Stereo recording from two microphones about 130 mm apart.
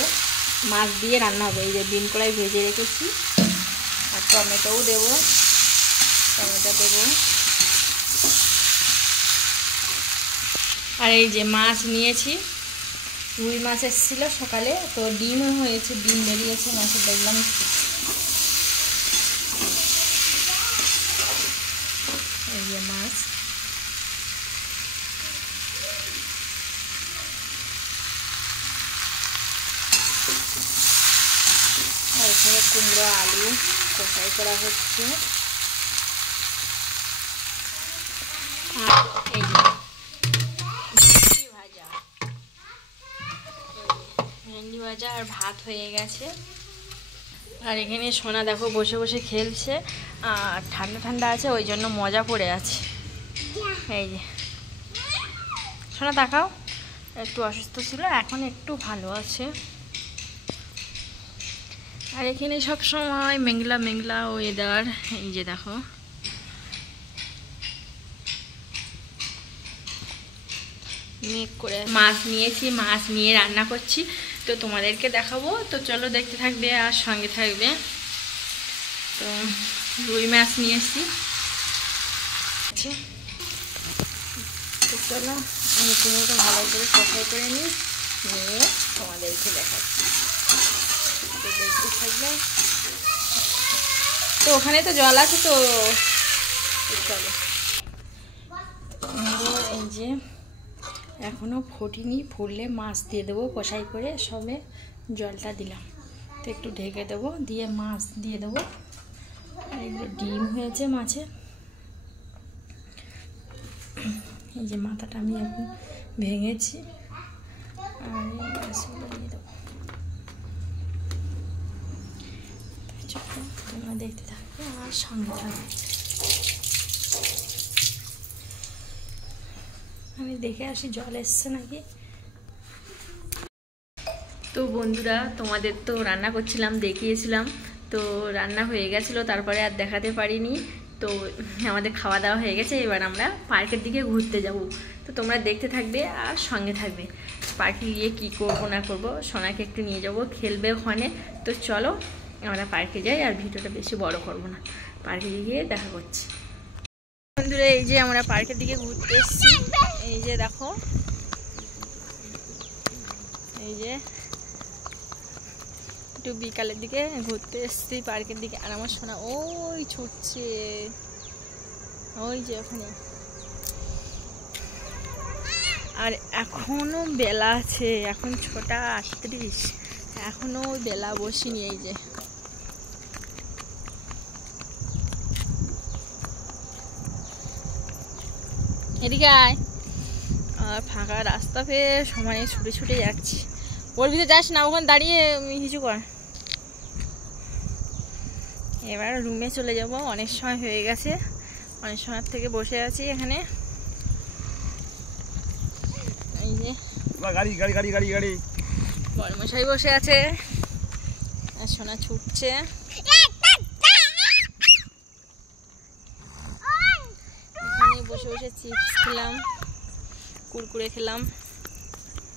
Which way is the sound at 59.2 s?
10° right (ahead or behind).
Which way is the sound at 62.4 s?
40° right (ahead or behind).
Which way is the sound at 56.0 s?
Centre (ahead or behind).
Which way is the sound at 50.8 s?
Centre (ahead or behind).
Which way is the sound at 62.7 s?
20° right (ahead or behind).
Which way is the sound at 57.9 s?
5° right (ahead or behind).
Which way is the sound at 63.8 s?
10° right (ahead or behind).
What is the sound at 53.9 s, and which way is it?
A woman's voice, 5° right (ahead or behind).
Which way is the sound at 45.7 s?
5° right (ahead or behind).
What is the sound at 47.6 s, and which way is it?
A woman's voice, 5° left (ahead or behind).